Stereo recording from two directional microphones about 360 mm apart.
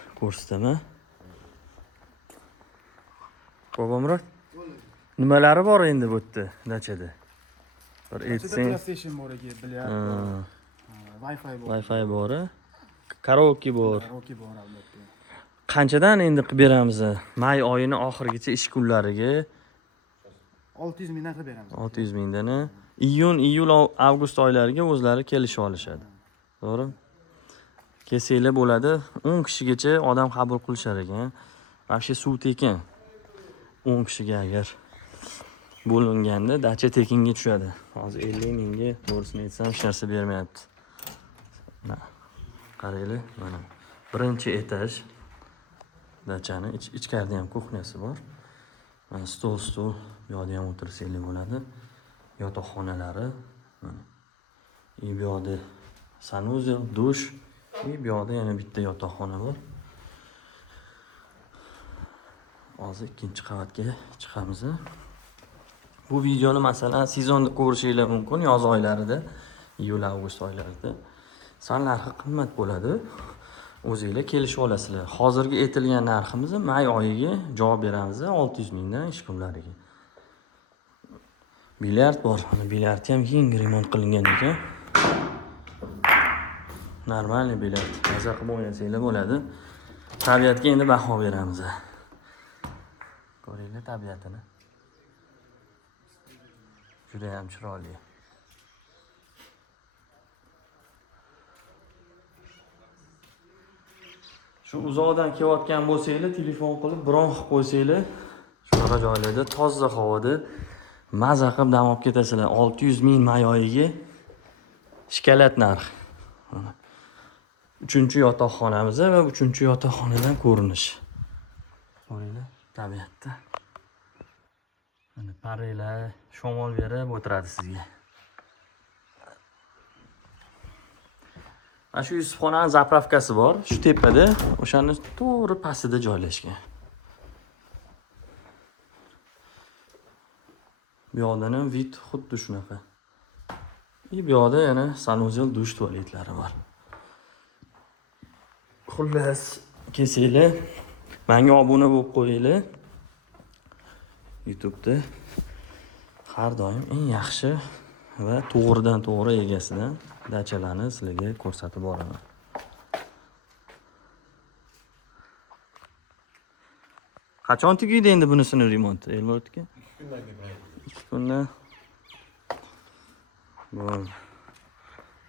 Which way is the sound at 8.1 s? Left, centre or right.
Centre.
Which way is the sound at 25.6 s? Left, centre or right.
Left.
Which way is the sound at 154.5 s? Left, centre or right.
Left.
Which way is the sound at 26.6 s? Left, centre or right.
Centre.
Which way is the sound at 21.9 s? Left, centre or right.
Centre.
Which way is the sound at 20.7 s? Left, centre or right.
Centre.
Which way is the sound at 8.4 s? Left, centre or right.
Centre.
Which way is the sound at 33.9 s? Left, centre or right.
Left.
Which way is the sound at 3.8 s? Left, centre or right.
Centre.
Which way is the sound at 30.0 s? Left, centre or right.
Centre.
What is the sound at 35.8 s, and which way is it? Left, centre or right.
Speech, left.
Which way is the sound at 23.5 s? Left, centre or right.
Left.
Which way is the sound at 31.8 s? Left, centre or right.
Left.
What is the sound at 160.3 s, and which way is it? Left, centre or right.
Speech, left.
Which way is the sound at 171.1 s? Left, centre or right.
Centre.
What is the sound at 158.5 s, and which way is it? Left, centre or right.
Speech, left.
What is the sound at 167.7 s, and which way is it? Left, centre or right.
Speech, left.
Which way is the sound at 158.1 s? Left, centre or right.
Left.